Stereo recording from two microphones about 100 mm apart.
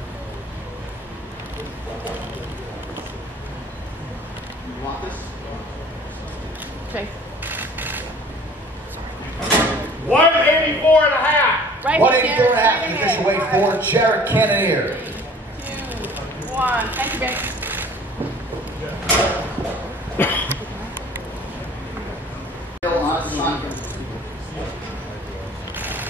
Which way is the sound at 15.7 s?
15° right (ahead or behind).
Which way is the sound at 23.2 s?
15° left (ahead or behind).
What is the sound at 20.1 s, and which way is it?
Cough, 20° left (ahead or behind).